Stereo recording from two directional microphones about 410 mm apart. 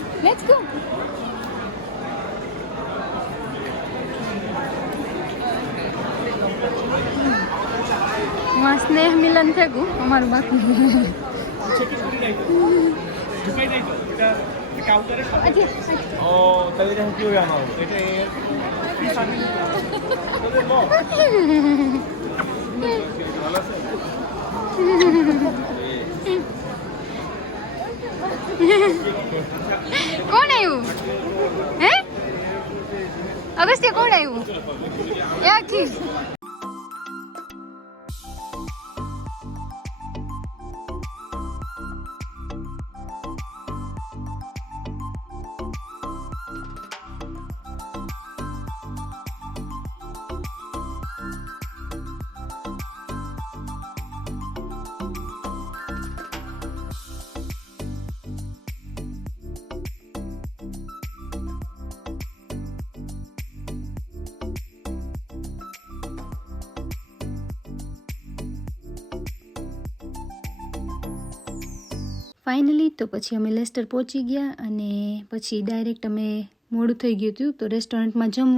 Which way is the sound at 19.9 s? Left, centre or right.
Centre.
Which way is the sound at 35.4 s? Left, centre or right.
Centre.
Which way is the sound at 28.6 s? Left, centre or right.
Centre.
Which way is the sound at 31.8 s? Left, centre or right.
Centre.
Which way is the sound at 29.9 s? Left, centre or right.
Centre.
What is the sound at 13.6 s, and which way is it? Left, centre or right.
Speech, centre.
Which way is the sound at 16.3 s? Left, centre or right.
Right.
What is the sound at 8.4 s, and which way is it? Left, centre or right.
A woman's voice, centre.